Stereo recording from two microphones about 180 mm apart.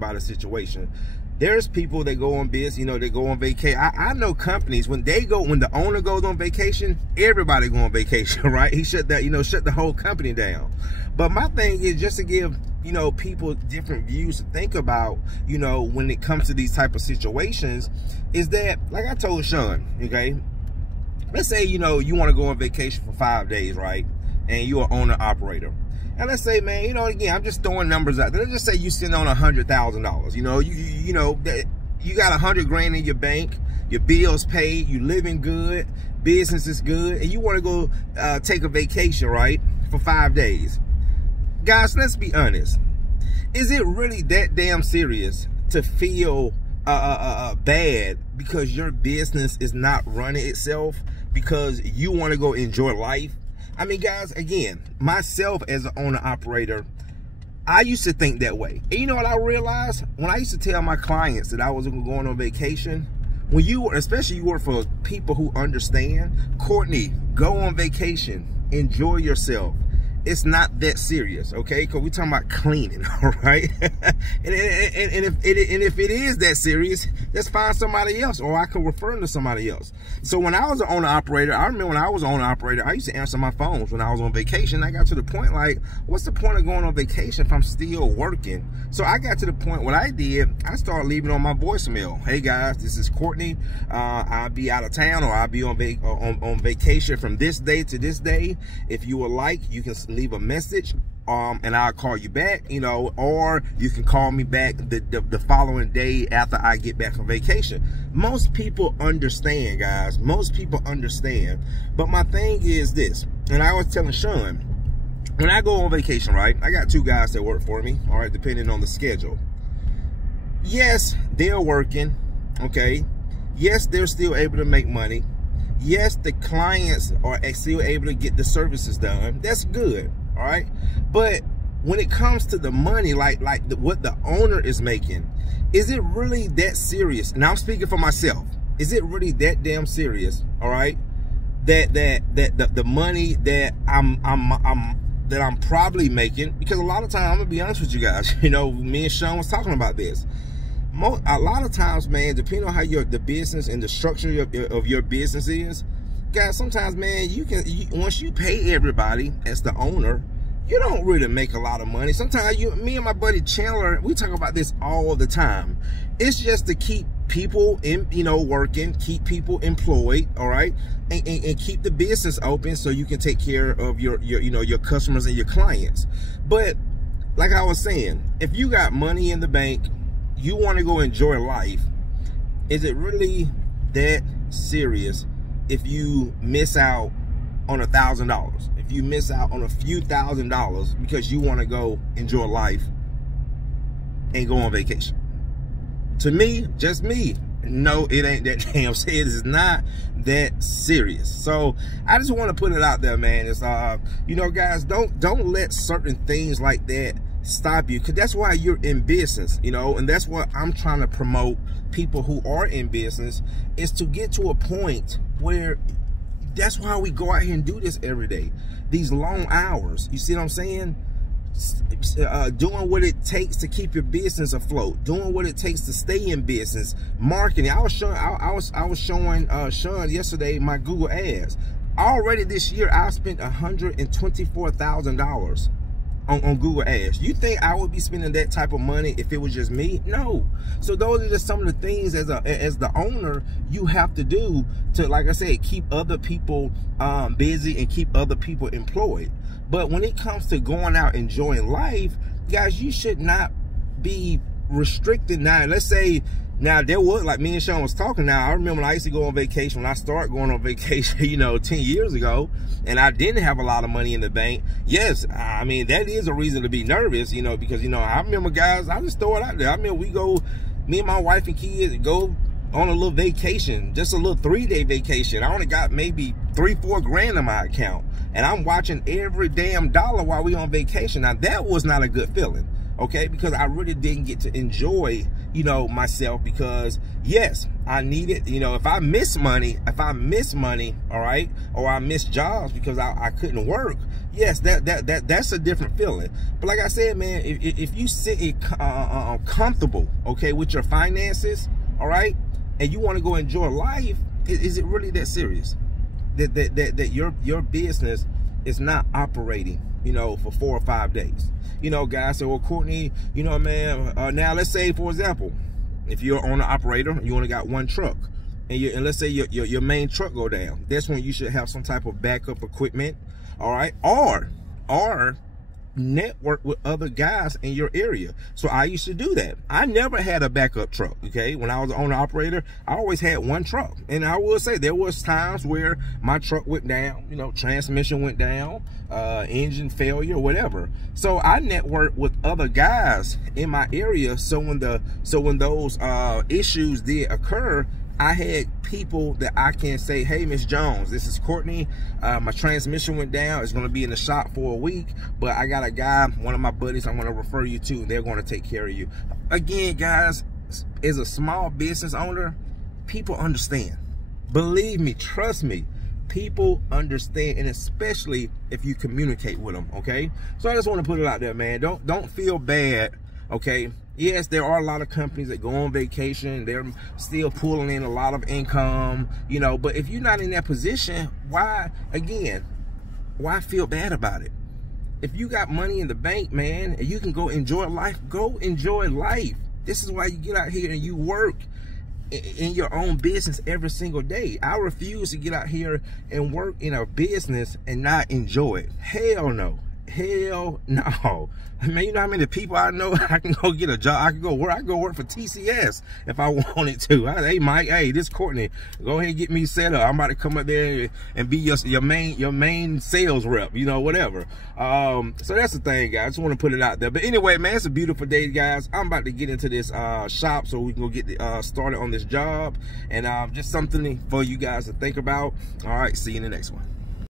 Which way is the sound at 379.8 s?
20° right (ahead or behind).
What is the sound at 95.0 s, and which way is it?
Speech, 15° right (ahead or behind).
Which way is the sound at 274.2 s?
20° right (ahead or behind).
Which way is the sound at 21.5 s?
20° right (ahead or behind).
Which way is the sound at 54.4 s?
20° right (ahead or behind).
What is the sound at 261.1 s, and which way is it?
Speech, 20° right (ahead or behind).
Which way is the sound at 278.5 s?
20° right (ahead or behind).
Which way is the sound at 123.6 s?
20° right (ahead or behind).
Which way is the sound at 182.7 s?
20° right (ahead or behind).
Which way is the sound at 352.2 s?
20° right (ahead or behind).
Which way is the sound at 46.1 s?
20° right (ahead or behind).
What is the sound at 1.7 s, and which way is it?
Speech, 15° right (ahead or behind).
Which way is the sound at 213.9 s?
25° right (ahead or behind).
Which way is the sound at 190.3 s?
20° right (ahead or behind).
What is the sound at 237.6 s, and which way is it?
Speech, 20° right (ahead or behind).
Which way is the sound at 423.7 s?
20° right (ahead or behind).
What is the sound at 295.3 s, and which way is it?
A man's voice, 20° right (ahead or behind).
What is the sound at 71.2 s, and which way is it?
Speech, 15° right (ahead or behind).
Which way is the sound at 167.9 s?
15° right (ahead or behind).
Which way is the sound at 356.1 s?
15° right (ahead or behind).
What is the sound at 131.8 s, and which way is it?
Speech, 25° right (ahead or behind).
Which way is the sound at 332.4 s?
15° right (ahead or behind).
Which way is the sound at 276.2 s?
15° right (ahead or behind).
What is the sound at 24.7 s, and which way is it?
Speech, 15° right (ahead or behind).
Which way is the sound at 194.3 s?
20° right (ahead or behind).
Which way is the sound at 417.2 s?
15° right (ahead or behind).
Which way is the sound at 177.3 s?
20° right (ahead or behind).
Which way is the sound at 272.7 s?
25° right (ahead or behind).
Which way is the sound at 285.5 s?
25° right (ahead or behind).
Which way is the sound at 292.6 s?
20° right (ahead or behind).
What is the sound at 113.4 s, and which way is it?
Speech, 20° right (ahead or behind).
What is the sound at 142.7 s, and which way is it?
Speech, 20° right (ahead or behind).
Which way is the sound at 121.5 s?
15° right (ahead or behind).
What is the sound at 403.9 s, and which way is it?
Speech, 15° right (ahead or behind).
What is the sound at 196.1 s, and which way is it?
Speech, 20° right (ahead or behind).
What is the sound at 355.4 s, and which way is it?
Speech, 20° right (ahead or behind).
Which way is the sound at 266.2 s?
20° right (ahead or behind).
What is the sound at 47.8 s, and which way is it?
Speech, 15° right (ahead or behind).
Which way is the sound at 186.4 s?
25° right (ahead or behind).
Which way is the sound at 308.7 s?
20° right (ahead or behind).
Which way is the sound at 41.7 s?
15° right (ahead or behind).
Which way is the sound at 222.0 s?
20° right (ahead or behind).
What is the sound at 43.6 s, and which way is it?
Speech, 20° right (ahead or behind).